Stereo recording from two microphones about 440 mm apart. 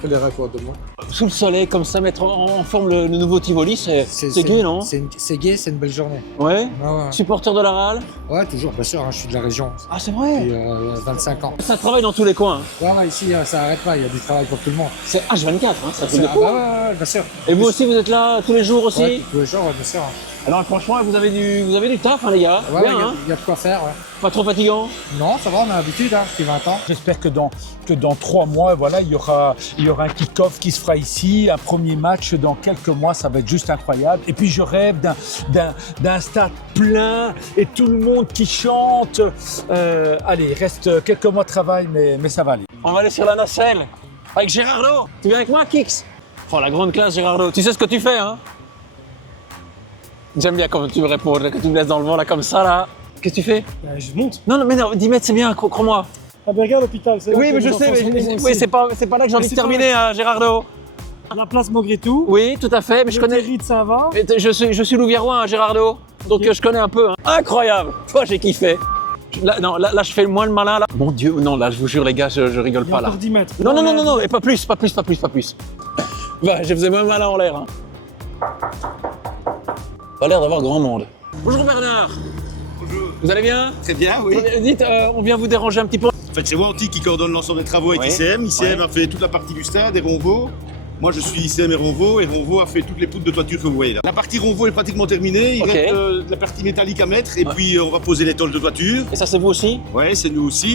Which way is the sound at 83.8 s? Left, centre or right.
Left.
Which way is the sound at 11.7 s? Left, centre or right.
Centre.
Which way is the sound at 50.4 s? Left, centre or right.
Centre.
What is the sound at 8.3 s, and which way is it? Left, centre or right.
Speech, left.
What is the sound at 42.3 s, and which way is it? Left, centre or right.
Speech, left.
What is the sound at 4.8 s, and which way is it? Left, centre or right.
Speech, left.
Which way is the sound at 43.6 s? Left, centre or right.
Right.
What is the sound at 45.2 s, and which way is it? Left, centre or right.
Speech, right.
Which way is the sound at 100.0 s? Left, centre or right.
Left.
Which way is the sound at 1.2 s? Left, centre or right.
Centre.